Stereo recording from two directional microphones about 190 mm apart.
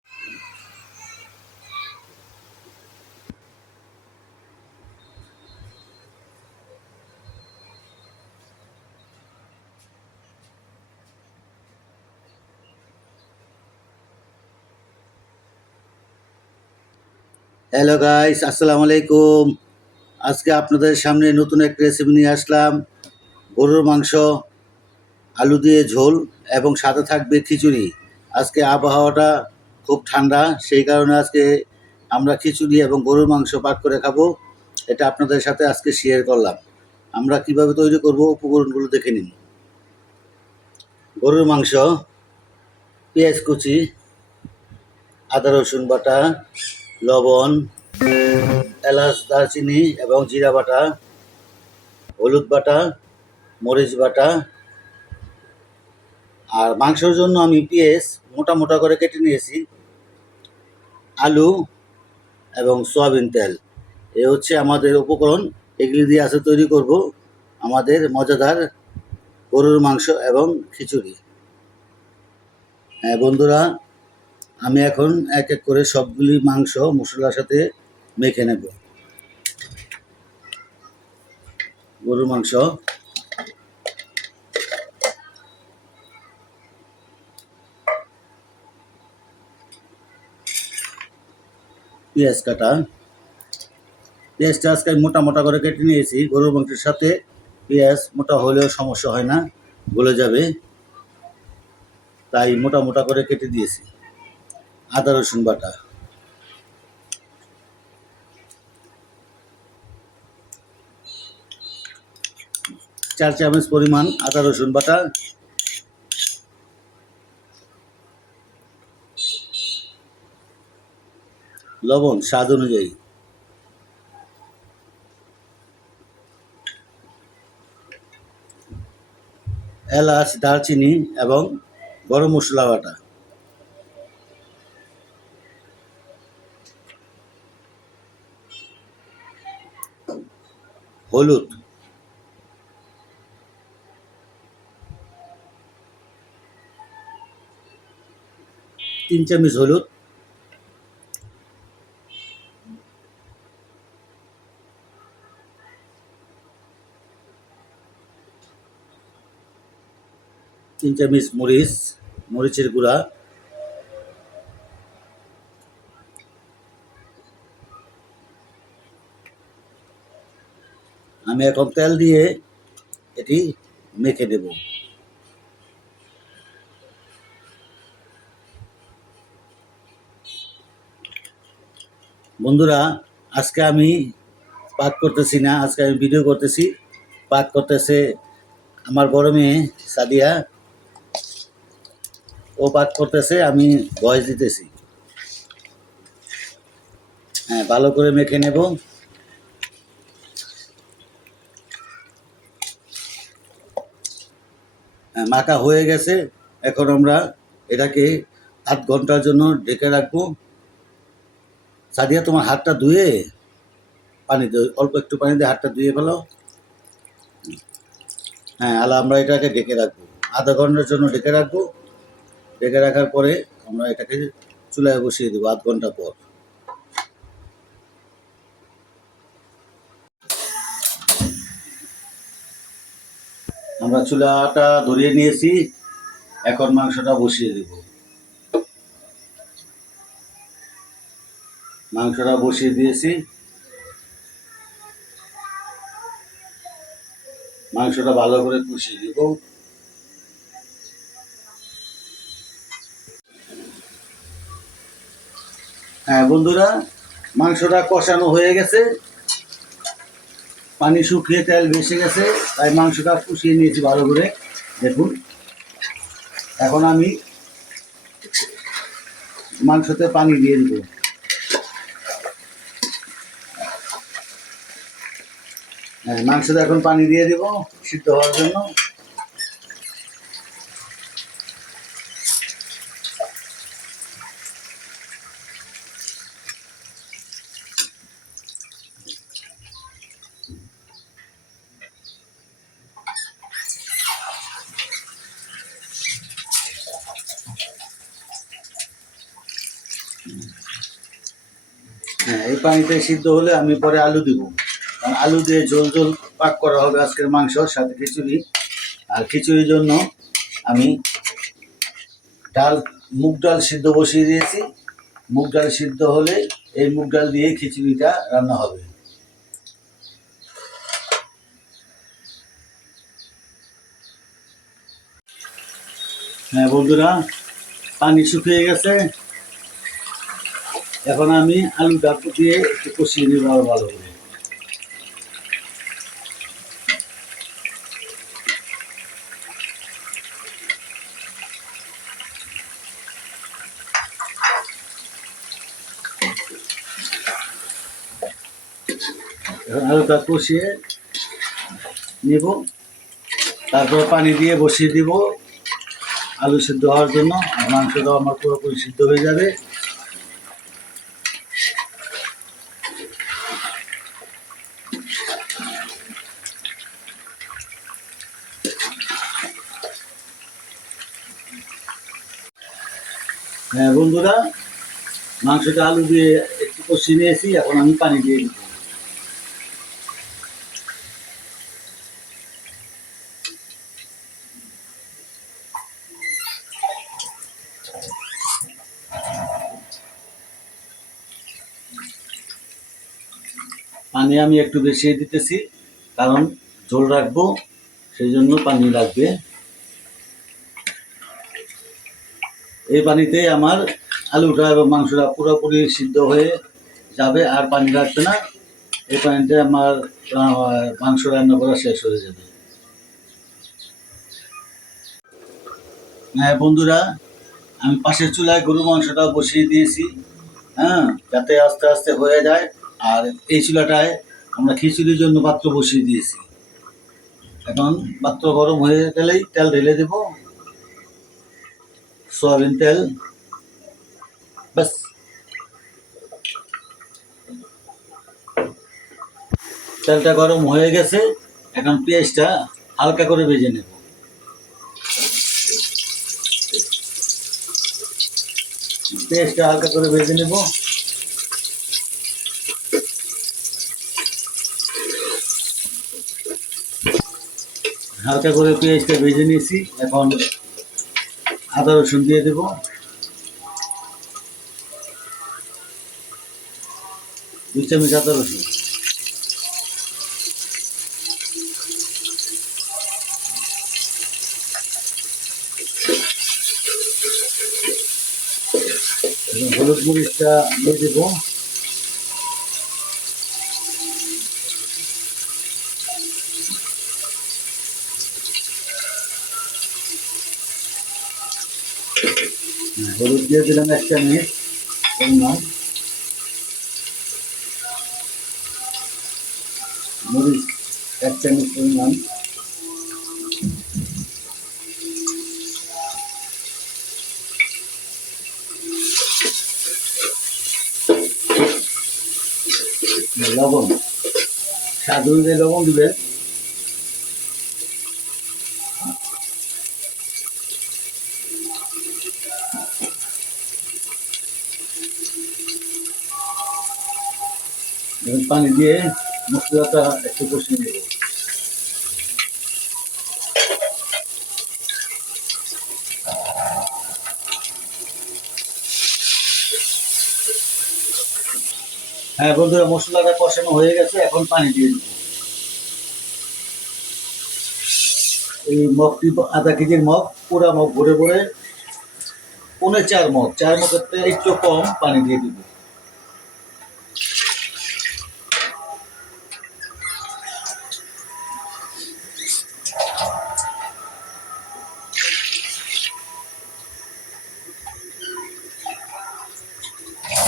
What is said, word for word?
Hello guys, আসসালামু আলাইকুম। আজকে আপনাদের সামনে নতুন একটা রেসিপি নিয়ে আসলাম। গরুর মাংস আলু দিয়ে ঝোল এবং সাথে থাকবে খিচুড়ি। আজকে আবহাওয়াটা খুব ঠান্ডা, সেই কারণে আজকে আমরা খিচুড়ি এবং গরুর মাংস পাক করে খাবো। এটা আপনাদের সাথে আজকে শেয়ার করলাম। আমরা কিভাবে তৈরি করব উপকরণগুলো দেখে নিন। গরুর মাংস, পেঁয়াজ কুচি, আদা রসুন বাটা, লবণ, এলাচ, দারচিনি এবং জিরা বাটা, হলুদ বাটা, মরিচ বাটা। আর মাংসের জন্য আমি পেঁয়াজ মোটা মোটা করে কেটে নিয়েছি, আলু এবং সয়াবিন তেল। এ হচ্ছে আমাদের উপকরণ। এগুলি দিয়ে আজকে তৈরি করব আমাদের মজাদার গরুর মাংস এবং খিচুড়ি। হ্যাঁ বন্ধুরা, আমি এখন এক এক করে সবগুলি মাংস মশলার সাথে মেখে নেব। গরুর মাংস, পেঁয়াজ কাটা, পেঁয়াজটা আজকে আমি মোটা মোটা করে কেটে নিয়েছি। গরুর মাংসের সাথে পেঁয়াজ মোটা হলেও সমস্যা হয় না, গলে যাবে, তাই মোটা মোটা করে কেটে দিয়েছি। আদা রসুন বাটা, চার চামচ পরিমাণ আদা রসুন বাটা, লবণ স্বাদ অনুযায়ী, এলাচ, দারচিনি এবং গরম মশলা বাটা, হলুদ, তিন চামচ হলুদ, তিন চামচ মরিচ, মরিচের গুঁড়া, আমি এখন তেল দিয়ে এটি মেখে দেব। বন্ধুরা, আজকে আমি পাক করতেছি না, আজকে আমি ভিডিও করতেছি। পাক করতেছে আমার বড় মেয়ে সাদিয়া, ও পাক করতেছে, আমি ভয়েস দিতেছি। হ্যাঁ, ভালো করে মেখে নেব। মাখা হয়ে গেছে, এখন আমরা এটাকে আধ ঘন্টার জন্য ঢেকে রাখবো। সাদিয়া, তোমার হাতটা ধুয়ে পানি দিয়ে, অল্প একটু পানি দিয়ে হাতটা ধুয়ে ফেলো। হ্যাঁ, আলা আমরা এটাকে ঢেকে রাখবো, আধা ঘন্টার জন্য ঢেকে রাখবো। ঢেকে রাখার পরে আমরা এটাকে চুলায় বসিয়ে দেবো আধ ঘন্টা পর। আমরা চুলাটা ধরিয়ে নিয়েছি, এখন মাংসটা বসিয়ে দেব। মাংসটা বসিয়ে দিয়েছি, মাংসটা ভালো করে কষিয়ে দেব। হ্যাঁ বন্ধুরা, মাংসটা কষানো হয়ে গেছে, পানি শুকিয়ে তেল বেশি গেছে, তাই মাংসটা কষিয়ে নিয়েছি ভালো করে। দেখুন, এখন আমি মাংসতে পানি দিয়ে দেব। হ্যাঁ, মাংসতে এখন পানি দিয়ে দেব সিদ্ধ হওয়ার জন্য। হ্যাঁ, এই পানিতে সিদ্ধ হলে আমি পরে আলু দিব, কারণ আলু দিয়ে ঝোল ঝোল পাক করা হবে আজকের মাংসর সাথে খিচুড়ি। আর খিচুড়ির জন্য আমি ডাল মুগ ডাল সিদ্ধ বসিয়ে দিয়েছি। মুগ ডাল সিদ্ধ হলে এই মুগ ডাল দিয়ে খিচুড়িটা রান্না হবে। হ্যাঁ বন্ধুরা, পানি শুকিয়ে গেছে, এখন আমি আলুটা দিয়ে একটু কষিয়ে নিব আরো ভালো করে। এখন আলুটা কষিয়ে নিব, তারপর পানি দিয়ে বসিয়ে দিব আলু সিদ্ধ হওয়ার জন্য। আর মাংসটাও আমার পুরোপুরি সিদ্ধ হয়ে যাবে। হ্যাঁ বন্ধুরা, মাংসটা আলু দিয়ে একটু কষিয়ে নিয়েছি, এখন আমি পানি দিয়ে দিব। পানি আমি একটু বেশি দিতেছি, কারণ ঝোল রাখবো, সেই জন্য পানি লাগবে। এই পানিতে আমার আলুটা এবং মাংসটা পুরোপুরি সিদ্ধ হয়ে যাবে, আর পানি লাগবে না। এই পানিতে আমার মাংস রান্না করা শেষ হয়ে যাবে। হ্যাঁ বন্ধুরা, আমি পাশের চুলায় গরু মাংসটাও বসিয়ে দিয়েছি, হ্যাঁ, যাতে আস্তে আস্তে হয়ে যায়। আর এই চুলাটায় আমরা খিচুড়ির জন্য পাত্র বসিয়ে দিয়েছি। এখন পাত্র গরম হয়ে গেলেই তেল ঢেলে দেব, সয়াবিন তেল। বাস, তেলটা গরম হয়ে গেছে, এখন পেঁয়াজটা হালকা করে ভেজে নেব। পেঁয়াজটা হালকা করে ভেজে নেব। হালকা করে পেঁয়াজটা ভেজে নিয়েছি, এখন আদা রসুন দিয়ে দেব। দুই চামচ আদা রসুন। হলুদ মরিচটা দিয়ে দেব। হলুদ দিয়ে দিলাম এক চামচ। মরিচ এক চামচ পরিমাণ। লবণ স্বাদ অনুযায়ী লবণ দিবেন। পানি দিয়ে মশলাটা একটু কষিয়ে নেব। হ্যাঁ বন্ধুরা, মশলাটা কষানো হয়ে গেছে, এখন পানি দিয়ে দেব। এই মগটি আধা কেজির মগ, পুরা মগ ভরে ভরে পৌনে চার মগ, চার মগের থেকে একটু কম পানি দিয়ে দিব।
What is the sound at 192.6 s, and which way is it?
Speech, 15° right (ahead or behind).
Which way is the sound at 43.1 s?
5° right (ahead or behind).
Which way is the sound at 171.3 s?
15° right (ahead or behind).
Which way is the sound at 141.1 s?
15° right (ahead or behind).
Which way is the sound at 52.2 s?
Centre (ahead or behind).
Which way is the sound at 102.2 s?
15° right (ahead or behind).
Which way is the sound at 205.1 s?
15° right (ahead or behind).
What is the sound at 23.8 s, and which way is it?
Speech, 5° right (ahead or behind).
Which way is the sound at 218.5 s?
15° right (ahead or behind).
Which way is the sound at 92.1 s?
20° right (ahead or behind).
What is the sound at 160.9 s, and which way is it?
Speech, 15° right (ahead or behind).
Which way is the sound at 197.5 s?
20° right (ahead or behind).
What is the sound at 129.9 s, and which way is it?
Speech, 15° right (ahead or behind).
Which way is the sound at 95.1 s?
20° right (ahead or behind).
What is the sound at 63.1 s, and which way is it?
Speech, 5° right (ahead or behind).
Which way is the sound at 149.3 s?
15° right (ahead or behind).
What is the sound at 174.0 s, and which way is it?
Speech, 15° right (ahead or behind).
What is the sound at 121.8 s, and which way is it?
Speech, 15° right (ahead or behind).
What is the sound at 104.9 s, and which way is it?
A man's voice, 15° right (ahead or behind).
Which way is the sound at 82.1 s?
25° right (ahead or behind).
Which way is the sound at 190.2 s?
15° right (ahead or behind).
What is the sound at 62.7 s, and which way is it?
Speech, 5° left (ahead or behind).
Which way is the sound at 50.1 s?
Centre (ahead or behind).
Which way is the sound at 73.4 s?
15° right (ahead or behind).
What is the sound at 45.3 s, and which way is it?
Speech, 5° right (ahead or behind).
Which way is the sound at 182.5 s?
15° right (ahead or behind).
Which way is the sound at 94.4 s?
20° right (ahead or behind).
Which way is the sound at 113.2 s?
15° right (ahead or behind).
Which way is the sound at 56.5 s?
Centre (ahead or behind).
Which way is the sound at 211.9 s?
20° right (ahead or behind).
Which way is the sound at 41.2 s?
5° right (ahead or behind).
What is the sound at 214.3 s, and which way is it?
Speech, 15° right (ahead or behind).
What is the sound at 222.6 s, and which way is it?
Speech, 15° right (ahead or behind).